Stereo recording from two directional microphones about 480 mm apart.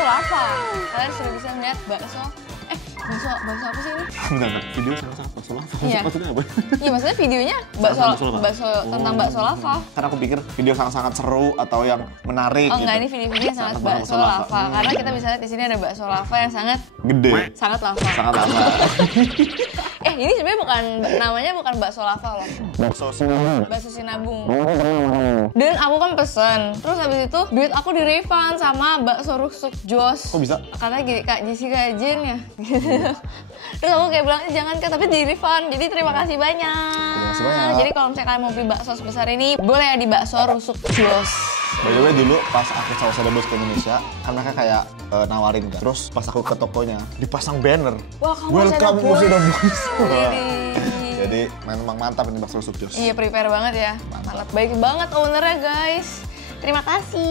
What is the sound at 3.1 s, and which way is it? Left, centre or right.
Speech, centre.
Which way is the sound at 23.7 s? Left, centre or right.
Left.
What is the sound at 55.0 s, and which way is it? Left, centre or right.
Speech, left.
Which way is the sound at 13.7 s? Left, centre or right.
Left.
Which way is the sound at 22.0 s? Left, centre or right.
Left.